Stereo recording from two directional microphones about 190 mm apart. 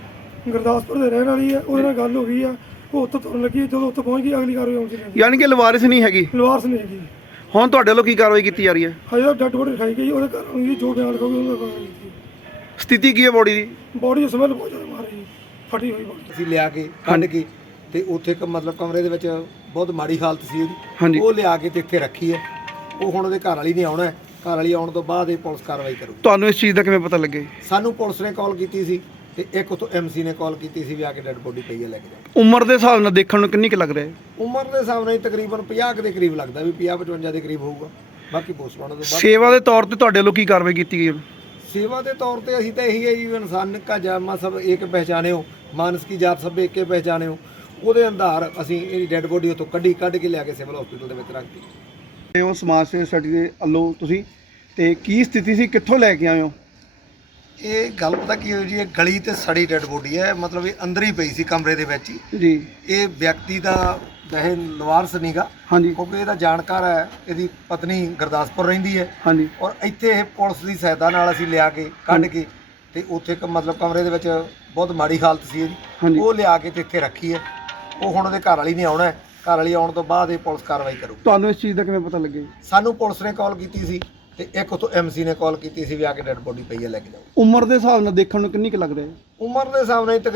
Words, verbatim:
ਗੁਰਦਾਸਪੁਰ ਦੇ ਰਹਿਣ ਵਾਲੀ ਹੈ, ਉਹਦੇ ਨਾਲ ਗੱਲ ਹੋ ਗਈ ਆ, ਉਹ ਉੱਥੇ ਤੁਰਨ ਲੱਗੀ, ਜਦੋਂ ਉੱਥੇ ਪਹੁੰਚ ਗਈ ਅਗਲੀ ਕਾਰਵਾਈ ਆਉਂਦੀ ਰਹੀ। ਯਾਨੀ ਕਿ ਲਵਾਰਿਸ ਨਹੀਂ ਹੈਗੀ? ਲਵਾਰਿਸ ਨਹੀਂ ਹੈਗੀ। ਹੁਣ ਤੁਹਾਡੇ ਵੱਲੋਂ ਕੀ ਕਾਰਵਾਈ ਕੀਤੀ ਜਾ ਰਹੀ ਹੈ? ਹਜੇ ਤਾਂ ਡੈਡ ਬੋਡੀ ਦਿਖਾਈ ਗਈ, ਉਹਦੇ ਘਰ ਜੋ ਬਿਆਨ ਲਿਖੋਗੇ ਉਹਦਾ ਕਾਰਵਾਈ ਕੀਤੀ। ਸਥਿਤੀ ਕੀ ਹੈ ਬੋਡੀ ਦੀ? ਬੋਡੀ ਦੀ ਸਮੈਲ ਬਹੁਤ ਜ਼ਿਆਦਾ ਮਾਰ ਰਹੀ, ਫਟੀ ਹੋਈ ਬੋਡੀ। ਅਸੀਂ ਲਿਆ ਕੇ ਕੱਢ ਕੇ ਤੇ ਉੱਥੇ ਇੱਕ ਮਤਲਬ ਕਮਰੇ ਦੇ ਵਿੱਚ ਬਹੁਤ ਮਾੜੀ ਹਾਲਤ ਸੀ ਉਹਦੀ, ਉਹ ਲਿਆ ਕੇ ਤੇ ਇੱਥੇ ਰੱਖੀ ਹੈ। ਉਹ ਹੁਣ ਉਹਦੇ ਘਰ ਵਾਲੀ ਨੇ ਆਉਣਾ, ਘਰ ਵਾਲੀ ਆਉਣ ਤੋਂ ਬਾਅਦ ਇਹ ਪੁਲਿਸ ਕਾਰਵਾਈ ਕਰੂ। ਤੁਹਾਨੂੰ ਇਸ ਚੀਜ਼ ਦਾ ਕਿਵੇਂ ਪਤਾ ਲੱਗੇ? ਸਾਨੂੰ ਪੁਲਿਸ ਨੇ ਕਾਲ ਕੀਤੀ ਸੀ ਤੇ ਇੱਕ ਉੱਥੋਂ ਐਮ ਸੀ ਨੇ ਕਾਲ ਕੀਤੀ ਸੀ ਵੀ ਆ ਕੇ ਡੈਡ ਬੋਡੀ ਪਈ ਹੈ ਲੈ ਕੇ ਜਾਓ। ਉਮਰ ਦੇ ਹਿਸਾਬ ਨਾਲ ਦੇਖਣ ਨੂੰ ਕਿੰਨੀ ਕੁ ਲੱਗ ਰਿਹਾ ਹੈ? ਉਮਰ ਦੇ ਹਿਸਾਬ ਨਾਲ ਤਕਰੀਬਨ ਪੰਜਾਹ ਕੁ ਦੇ ਕਰੀਬ ਲੱਗਦਾ, ਵੀ ਪੰਜਾਹ ਪਚਵੰਜਾ ਦੇ ਕਰੀਬ ਹੋਊਗਾ। ਬਾਕੀ ਪੋਸਟਮਾਰਟਮ ਤੋਂ ਬਾਅਦ ਸੇਵਾ ਦੇ ਤੌਰ ਤੇ ਤੁਹਾਡੇ ਵੱਲੋਂ ਕੀ ਕਾਰਵਾਈ ਕੀਤੀ ਗਈ? सेवा के तौर पर अभी तो यही है जी, इंसान का जामा सब एक पहचाने हो, मानस की जात सब एक पहचाने हो, ਉਹਦੇ ਆਧਾਰ ਅਸੀਂ ਇਹ ਡੈਡ ਬੋਡੀ ਉਤੋਂ ਕੱਢੀ ਕੱਢ ਕੇ ਲਿਆ ਕੇ ਸਿਵਲ ਹਸਪੀਟਲ ਦੇ ਵਿੱਚ ਰੱਖਤੀ। ਉਹ ਸਮਾਜ ਸੇਵਾ ਸੋਸਾਇਟੀ ਦੇ ਵੱਲੋਂ ਤੁਸੀਂ ਤੇ ਕੀ ਸਥਿਤੀ ਸੀ, ਕਿੱਥੋਂ ਲੈ ਕੇ ਆਏ ਹੋ? ਇਹ ਗੱਲ ਪਤਾ ਕੀ ਹੋਈ ਜੀ, ਇਹ ਗਲੀ ਤੇ ਸੜੀ ਡੈਡ ਬੋਡੀ ਹੈ, मतलब ਇਹ ਅੰਦਰ ਹੀ ਪਈ ਸੀ ਕਮਰੇ ਦੇ ਵਿੱਚ ਹੀ ਜੀ। ਇਹ ਵਿਅਕਤੀ ਦਾ ਵੈਸੇ ਲਵਾਰਸ ਨਹੀਂਗਾ ਹਾਂਜੀ, ਕਿਉਂਕਿ ਇਹਦਾ ਜਾਣਕਾਰ ਹੈ, ਇਹਦੀ ਪਤਨੀ ਗੁਰਦਾਸਪੁਰ ਰਹਿੰਦੀ ਹੈ ਹਾਂਜੀ, ਔਰ ਇੱਥੇ ਇਹ ਪੁਲਿਸ ਦੀ ਸਹਾਇਤਾ ਨਾਲ ਅਸੀਂ ਲਿਆ ਕੇ ਕੱਢ ਕੇ ਤੇ ਉੱਥੇ ਇੱਕ मतलब ਕਮਰੇ ਦੇ ਵਿੱਚ ਬਹੁਤ ਮਾੜੀ ਹਾਲਤ ਸੀ ਇਹਦੀ, ਉਹ ਲਿਆ ਕੇ ਤੇ ਇੱਥੇ ਰੱਖੀ ਹੈ। ਉਹ ਹੁਣ ਉਹਦੇ ਘਰ ਵਾਲੀ ਨੇ ਆਉਣਾ, ਘਰ ਵਾਲੀ ਆਉਣ ਤੋਂ ਬਾਅਦ ਇਹ ਪੁਲਿਸ ਕਾਰਵਾਈ ਕਰੂ। ਤੁਹਾਨੂੰ ਇਸ ਚੀਜ਼ ਦਾ ਕਿਵੇਂ ਪਤਾ ਲੱਗੇ? ਸਾਨੂੰ ਪੁਲਿਸ ਨੇ ਕਾਲ ਕੀਤੀ ਸੀ ਤੇ ਇੱਕ ਉੱਥੋਂ ਐਮ ਸੀ ਨੇ ਕਾਲ ਕੀਤੀ ਸੀ ਵੀ ਆ ਕੇ ਡੈਡ ਬੋਡੀ ਪਈ ਹੈ ਲੈ ਕੇ ਜਾਓ। ਉਮਰ ਦੇ ਹਿਸਾਬ ਨਾਲ ਦੇਖਣ ਨੂੰ ਕਿੰਨੀ ਕੁ ਲੱਗ ਰਿਹਾ ਹੈ? ਉਮਰ ਦੇ ਹਿਸਾਬ ਨਾਲ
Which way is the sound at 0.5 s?
10° left (ahead or behind).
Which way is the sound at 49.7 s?
30° left (ahead or behind).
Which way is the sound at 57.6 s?
20° left (ahead or behind).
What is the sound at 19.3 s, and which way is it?
Speech, centre (ahead or behind).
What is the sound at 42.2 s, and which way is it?
Speech, 30° left (ahead or behind).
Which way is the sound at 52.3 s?
35° right (ahead or behind).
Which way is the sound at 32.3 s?
5° left (ahead or behind).